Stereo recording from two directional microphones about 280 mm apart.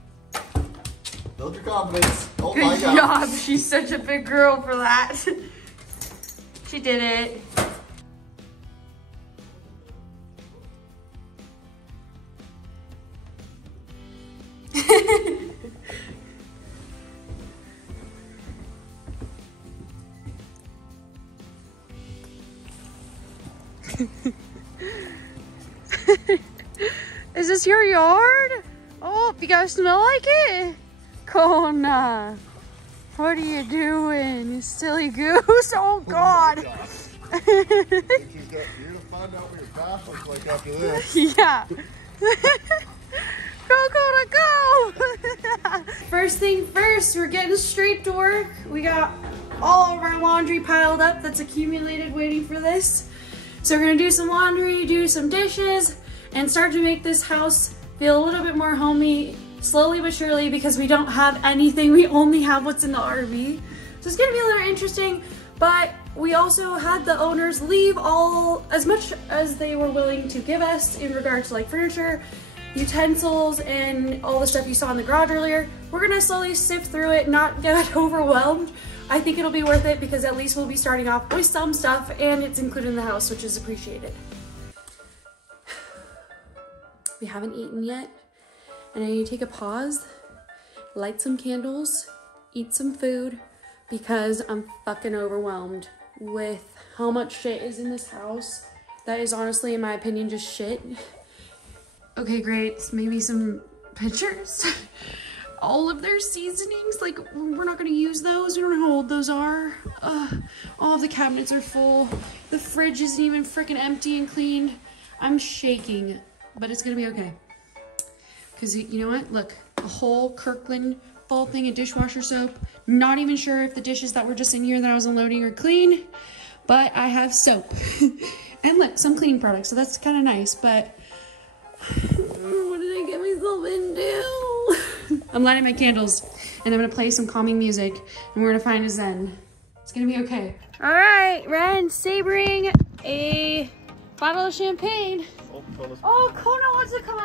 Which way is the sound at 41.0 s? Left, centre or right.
Centre.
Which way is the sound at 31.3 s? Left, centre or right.
Centre.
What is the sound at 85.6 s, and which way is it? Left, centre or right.
Music, centre.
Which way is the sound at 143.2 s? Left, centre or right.
Right.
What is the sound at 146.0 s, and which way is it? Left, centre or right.
A woman's voice, right.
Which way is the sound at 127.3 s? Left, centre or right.
Right.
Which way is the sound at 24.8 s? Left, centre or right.
Centre.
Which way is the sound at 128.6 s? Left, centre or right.
Right.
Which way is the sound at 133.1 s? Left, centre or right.
Centre.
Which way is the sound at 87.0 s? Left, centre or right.
Centre.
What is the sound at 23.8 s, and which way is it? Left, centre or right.
Speech, centre.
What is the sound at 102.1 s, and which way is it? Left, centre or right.
A woman's voice, centre.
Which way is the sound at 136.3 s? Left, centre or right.
Centre.